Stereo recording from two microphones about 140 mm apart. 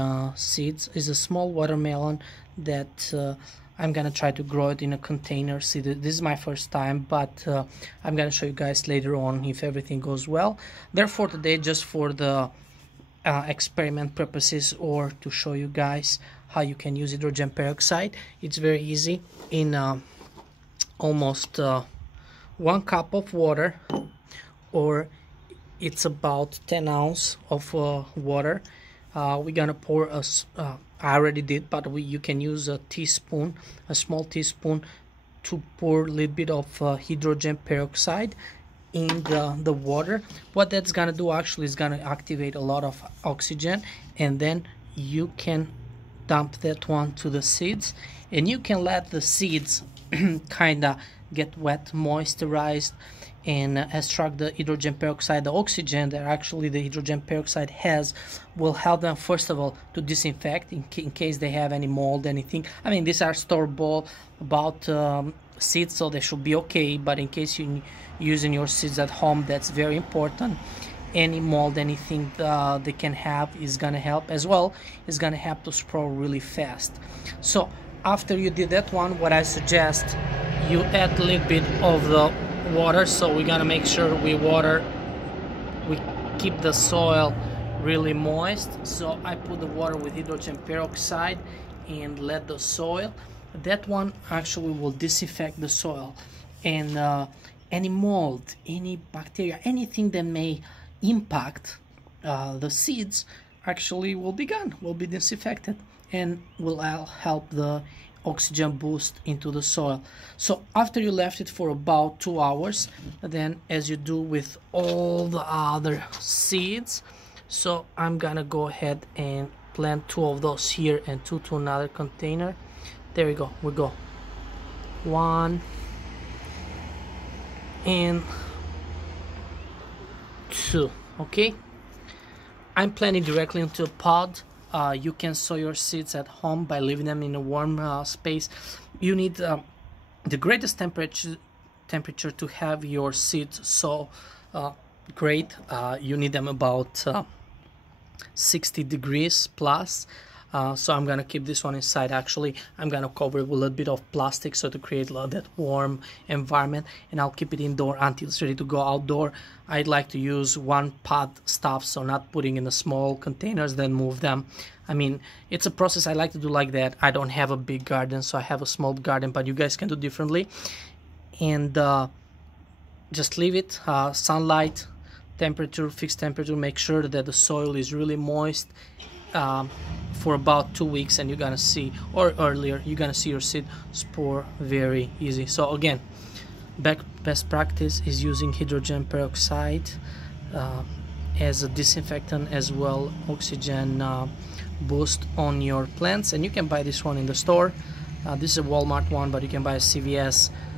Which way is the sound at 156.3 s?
5° left (ahead or behind).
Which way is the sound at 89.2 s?
5° right (ahead or behind).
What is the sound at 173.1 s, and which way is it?
Speech, centre (ahead or behind).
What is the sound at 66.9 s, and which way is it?
Speech, 10° right (ahead or behind).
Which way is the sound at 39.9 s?
5° right (ahead or behind).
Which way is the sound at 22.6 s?
5° right (ahead or behind).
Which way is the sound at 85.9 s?
5° right (ahead or behind).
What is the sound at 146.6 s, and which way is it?
Speech, centre (ahead or behind).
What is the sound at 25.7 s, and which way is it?
Speech, 20° right (ahead or behind).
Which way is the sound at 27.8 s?
5° right (ahead or behind).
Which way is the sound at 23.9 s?
15° right (ahead or behind).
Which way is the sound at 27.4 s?
20° right (ahead or behind).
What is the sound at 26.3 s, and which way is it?
Speech, 40° right (ahead or behind).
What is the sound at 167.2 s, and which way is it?
Speech, centre (ahead or behind).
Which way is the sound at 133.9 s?
Centre (ahead or behind).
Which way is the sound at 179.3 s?
Centre (ahead or behind).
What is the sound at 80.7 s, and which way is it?
Speech, centre (ahead or behind).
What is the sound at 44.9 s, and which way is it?
Speech, 5° right (ahead or behind).